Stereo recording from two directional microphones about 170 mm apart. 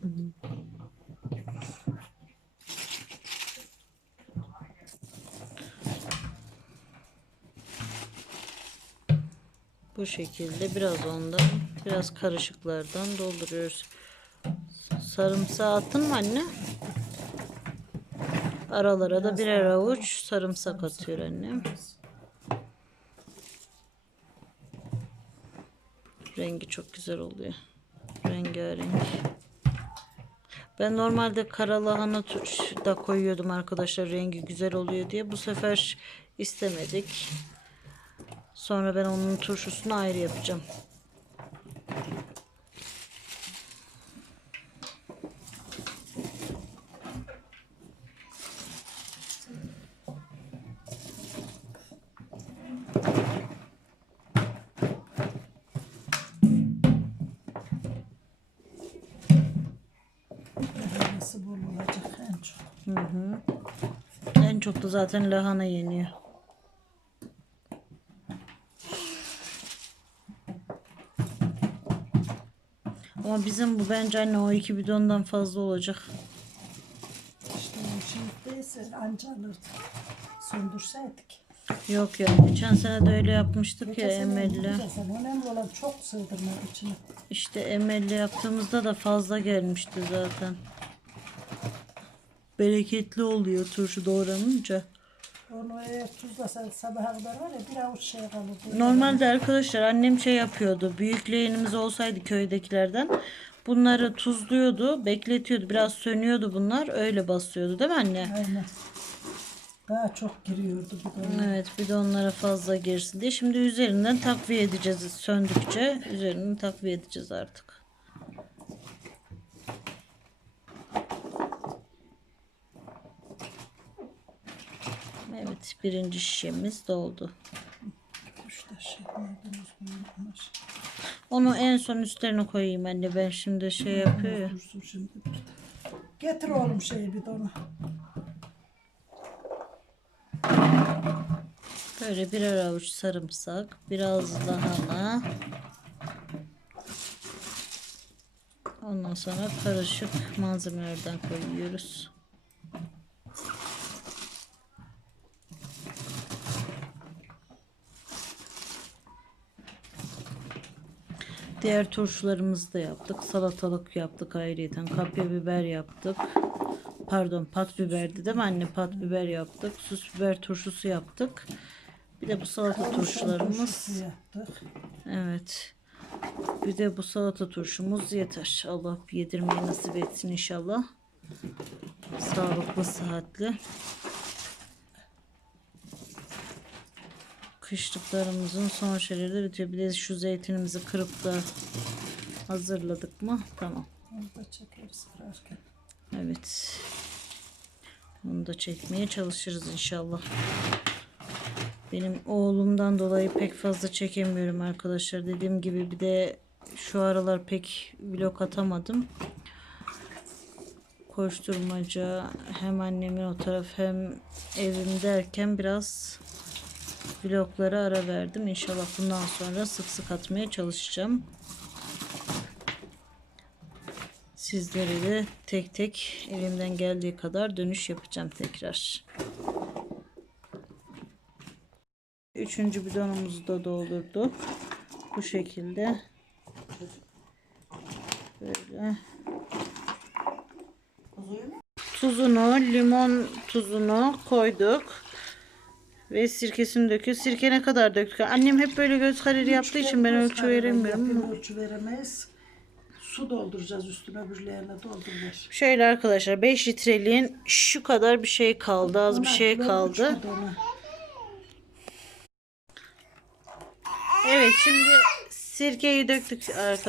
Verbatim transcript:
Bu şekilde biraz ondan, biraz karışıklardan dolduruyoruz. Sarımsağı attın mı anne? Aralara da birer avuç sarımsak atıyor annem. Rengi çok güzel oluyor. Rengarenk. Ben normalde kara lahana da koyuyordum arkadaşlar, rengi güzel oluyor diye. Bu sefer istemedik. Sonra ben onun turşusunu ayrı yapacağım. Lahanası bol olacak en çok. Hı hı. En çok da zaten lahana yeniyor. Ama bizim bu bence anne o iki bidondan fazla olacak. İşte içindeyse anca alırdık. Söndürseydik. Yok ya, geçen sene de öyle yapmıştık geçen ya emelli. Önemli olan çok sığdırmak içine. İşte emelli yaptığımızda da fazla gelmişti zaten. Bereketli oluyor turşu doğranınca. Onu eğer tuzlasan sabaha kadar var ya bir avuç şey kalır. Normalde arkadaşlar annem şey yapıyordu. Büyük leğenimiz olsaydı köydekilerden. Bunları tuzluyordu, bekletiyordu. Biraz sönüyordu bunlar. Öyle basıyordu değil mi anne? Aynen. Daha çok giriyordu bidonlara. Evet, bidonlara fazla girsin diye. Şimdi üzerinden takviye edeceğiz. Söndükçe üzerinden takviye edeceğiz artık. Evet, birinci şişemiz doldu. Onu en son üstlerine koyayım anne. Ben şimdi şey yapıyorum. Getir oğlum şeyi bidonu. Böyle birer avuç sarımsak, biraz lahana. Ondan sonra karışık malzemelerden koyuyoruz. Diğer turşularımızı da yaptık. Salatalık yaptık ayrıyeten. Kapya biber yaptık. Pardon, pat biberdi değil mi anne? Pat biber yaptık. Süs biber turşusu yaptık. Bir de bu salata turşularımız. Yaptık. Evet. Bir de bu salata turşumuz yeter. Allah yedirmeyi nasip etsin inşallah. Sağlıklı, sıhhatli. Kışlıklarımızın son şeyleri de bitiyor. Bir de şu zeytinimizi kırıp da hazırladık mı? Tamam. Onu da çekeriz kırarken. Evet. Onu da çekmeye çalışırız inşallah. Benim oğlumdan dolayı pek fazla çekemiyorum arkadaşlar. Dediğim gibi bir de şu aralar pek vlog atamadım. Koşturmaca, hem annemin o taraf hem evim derken biraz vloglara ara verdim. İnşallah bundan sonra sık sık atmaya çalışacağım. Sizlere de tek tek elimden geldiği kadar dönüş yapacağım tekrar. Üçüncü bidonumuzu da doldurduk. Bu şekilde. Böyle. Tuzunu, limon tuzunu koyduk. Ve sirkesini döküyor. Sirke ne kadar döktük? Annem hep böyle göz kararı yaptığı için ben ölçü veremiyorum. Ölçü veremeyiz. Su dolduracağız üstüne, öbürlerine dolduracağız. Şöyle arkadaşlar, beş litreliğin şu kadar bir şey kaldı. Az bir şey kaldı. Evet, şimdi sirkeyi döktük arkadaşlar.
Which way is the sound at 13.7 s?
10° left (ahead or behind).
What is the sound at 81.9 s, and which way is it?
Speech, 5° right (ahead or behind).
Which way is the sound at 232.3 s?
Centre (ahead or behind).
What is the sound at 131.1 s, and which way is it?
Speech, centre (ahead or behind).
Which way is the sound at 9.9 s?
5° left (ahead or behind).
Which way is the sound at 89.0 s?
5° right (ahead or behind).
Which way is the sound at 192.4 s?
5° right (ahead or behind).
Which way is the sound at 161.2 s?
Centre (ahead or behind).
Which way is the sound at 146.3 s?
20° right (ahead or behind).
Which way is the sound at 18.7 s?
5° left (ahead or behind).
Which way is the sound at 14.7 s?
10° left (ahead or behind).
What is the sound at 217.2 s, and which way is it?
Speech, centre (ahead or behind).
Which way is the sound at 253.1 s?
10° left (ahead or behind).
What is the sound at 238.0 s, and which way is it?
Typewriter, 10° left (ahead or behind).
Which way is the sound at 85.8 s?
20° right (ahead or behind).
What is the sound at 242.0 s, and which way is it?
Speech, 5° left (ahead or behind).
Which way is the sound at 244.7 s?
5° left (ahead or behind).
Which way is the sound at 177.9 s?
5° right (ahead or behind).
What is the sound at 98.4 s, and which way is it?
Speech, 20° right (ahead or behind).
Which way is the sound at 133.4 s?
Centre (ahead or behind).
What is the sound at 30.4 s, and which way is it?
Speech, centre (ahead or behind).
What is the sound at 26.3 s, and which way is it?
Speech, centre (ahead or behind).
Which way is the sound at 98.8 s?
Centre (ahead or behind).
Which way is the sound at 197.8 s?
Centre (ahead or behind).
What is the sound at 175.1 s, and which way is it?
Speech, centre (ahead or behind).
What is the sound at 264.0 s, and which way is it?
Wail, 55° right (ahead or behind).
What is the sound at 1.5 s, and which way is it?
Music, centre (ahead or behind).